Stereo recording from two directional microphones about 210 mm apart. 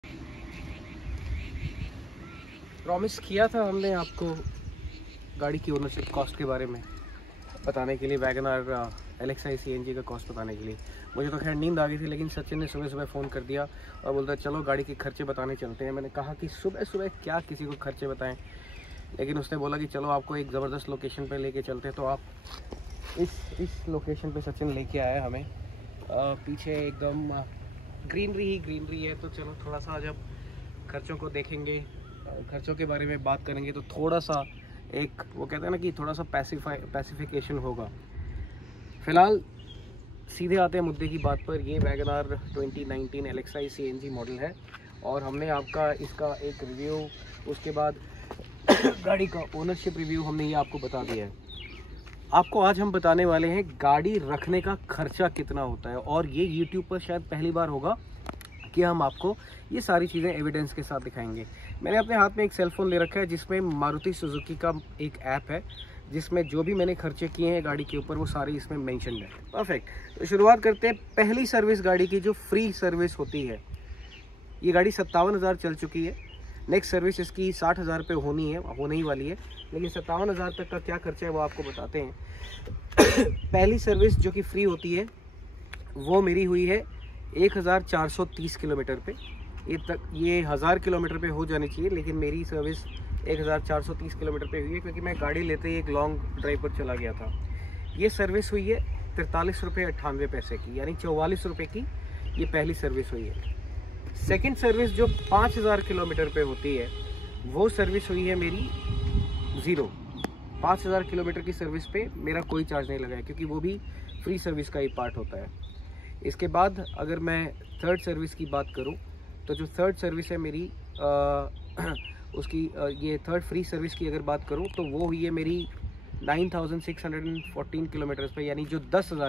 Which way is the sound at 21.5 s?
10° right (ahead or behind).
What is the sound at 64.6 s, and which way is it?
Speech, 5° right (ahead or behind).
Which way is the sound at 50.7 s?
5° left (ahead or behind).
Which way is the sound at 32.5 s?
50° right (ahead or behind).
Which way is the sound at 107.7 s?
10° right (ahead or behind).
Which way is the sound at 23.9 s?
20° right (ahead or behind).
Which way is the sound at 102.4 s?
20° right (ahead or behind).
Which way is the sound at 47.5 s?
10° right (ahead or behind).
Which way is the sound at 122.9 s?
15° right (ahead or behind).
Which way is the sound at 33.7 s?
25° right (ahead or behind).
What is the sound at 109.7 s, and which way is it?
Speech, 15° right (ahead or behind).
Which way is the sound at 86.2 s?
10° right (ahead or behind).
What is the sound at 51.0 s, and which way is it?
Speech, 15° right (ahead or behind).